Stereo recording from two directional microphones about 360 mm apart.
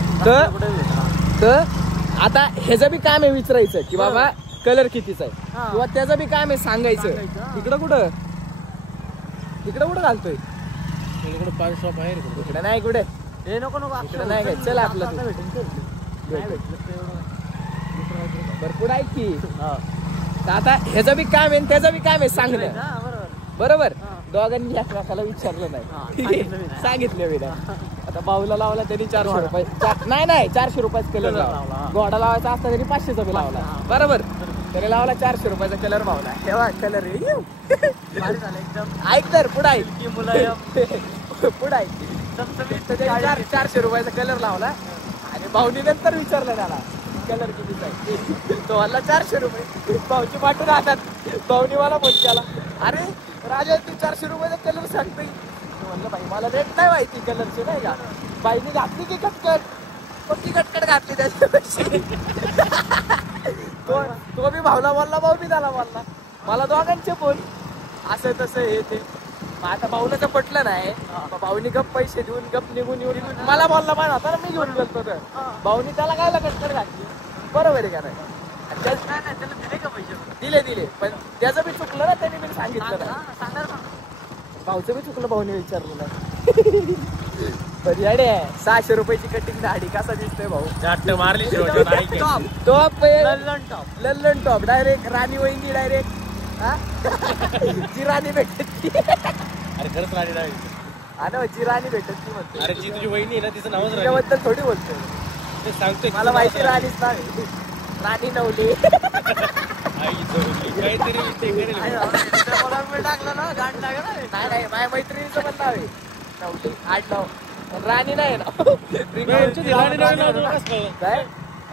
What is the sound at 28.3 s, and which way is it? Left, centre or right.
Speech, centre.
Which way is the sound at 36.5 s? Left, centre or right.
Centre.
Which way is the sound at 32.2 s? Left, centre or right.
Centre.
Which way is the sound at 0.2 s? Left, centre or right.
Centre.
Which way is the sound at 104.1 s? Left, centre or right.
Centre.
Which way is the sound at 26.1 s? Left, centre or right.
Centre.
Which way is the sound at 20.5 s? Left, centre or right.
Centre.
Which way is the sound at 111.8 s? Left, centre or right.
Centre.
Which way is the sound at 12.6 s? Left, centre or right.
Centre.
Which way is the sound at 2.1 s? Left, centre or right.
Centre.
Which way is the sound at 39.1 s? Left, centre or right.
Centre.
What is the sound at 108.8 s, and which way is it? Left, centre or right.
Goat, centre.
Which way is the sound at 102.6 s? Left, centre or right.
Centre.